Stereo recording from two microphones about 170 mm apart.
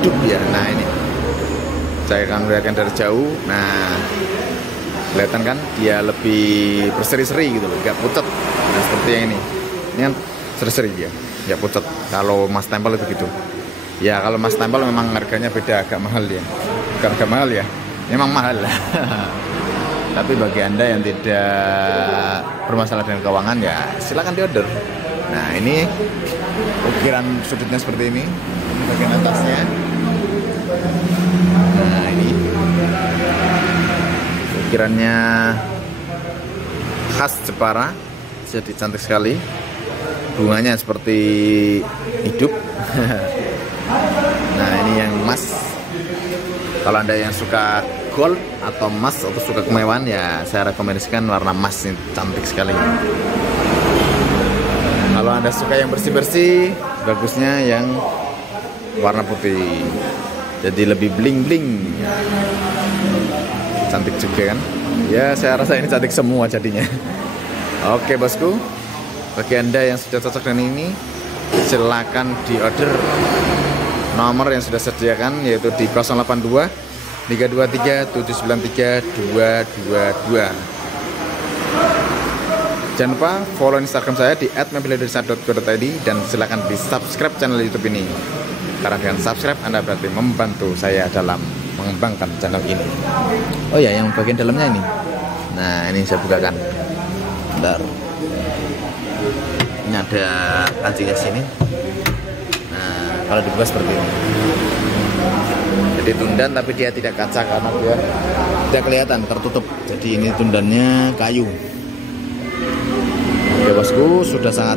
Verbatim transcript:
hidup ya. Nah ini saya akan melihatkan dari jauh. Nah kelihatan kan dia lebih berseri-seri gitu loh, nggak pucat. Nah seperti yang ini, ini kan seri-seri dia, nggak pucat. Kalau mas tempel itu gitu. Ya kalau mas tempel memang harganya beda, agak mahal dia. Bukan agak mahal ya, memang mahal. Tapi bagi anda yang tidak bermasalah dengan keuangan ya silakan diorder. Nah ini ukiran sudutnya seperti ini, ini bagian atasnya. Nah ini ukirannya khas Jepara, jadi cantik sekali. Bunganya seperti hidup. Nah ini yang emas. Kalau anda yang suka gold atau emas atau suka kemewahan ya saya rekomendasikan warna emas, ini cantik sekali. Kalau anda suka yang bersih-bersih, bagusnya yang warna putih, jadi lebih bling-bling. Cantik juga kan? Ya saya rasa ini cantik semua jadinya. Oke bosku, bagi anda yang sudah cocok dengan ini silakan diorder. Nomor yang sudah sediakan yaitu di nol delapan dua tiga dua tiga tujuh sembilan tiga dua dua dua. Jangan lupa follow Instagram saya di et mobilindonesia dot co dot i d dan silakan di subscribe channel YouTube ini. Karena dengan subscribe anda berarti membantu saya dalam mengembangkan channel ini. Oh ya, yang bagian dalamnya ini. Nah ini saya bukakan. Bentar. Ini ada kancingnya sini. Nah kalau dibuka seperti ini. Jadi tundan tapi dia tidak kaca karena dia tidak kelihatan, tertutup. Jadi ini tundannya kayu. Oke bosku, sudah sangat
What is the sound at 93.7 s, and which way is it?
Speech, 35° left (ahead or behind).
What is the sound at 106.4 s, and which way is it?
Speech, 10° left (ahead or behind).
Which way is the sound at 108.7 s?
50° left (ahead or behind).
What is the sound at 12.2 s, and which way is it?
Speech, centre (ahead or behind).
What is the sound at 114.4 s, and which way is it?
A man's voice, 45° left (ahead or behind).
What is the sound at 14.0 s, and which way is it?
Speech, 5° left (ahead or behind).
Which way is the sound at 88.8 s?
Centre (ahead or behind).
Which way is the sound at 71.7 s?
Centre (ahead or behind).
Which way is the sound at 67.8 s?
Centre (ahead or behind).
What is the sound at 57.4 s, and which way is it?
Speech, 5° left (ahead or behind).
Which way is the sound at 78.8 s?
Centre (ahead or behind).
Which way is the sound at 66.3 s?
15° left (ahead or behind).